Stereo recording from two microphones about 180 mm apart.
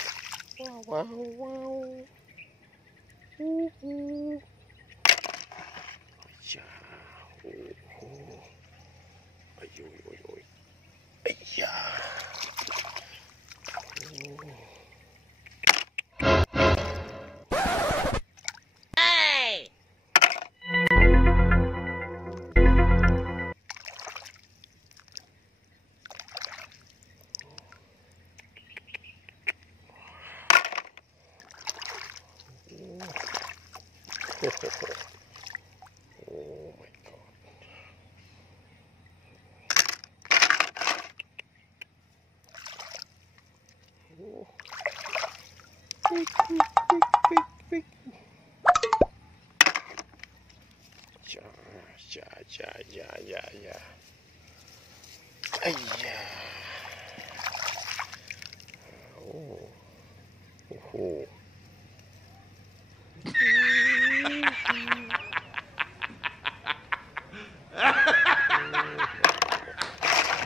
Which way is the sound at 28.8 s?
5° right (ahead or behind).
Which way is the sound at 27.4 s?
10° right (ahead or behind).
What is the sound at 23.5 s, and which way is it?
Splash, 10° right (ahead or behind).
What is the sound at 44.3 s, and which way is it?
Splash, 5° right (ahead or behind).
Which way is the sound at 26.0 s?
20° right (ahead or behind).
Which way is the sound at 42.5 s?
25° right (ahead or behind).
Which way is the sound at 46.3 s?
Centre (ahead or behind).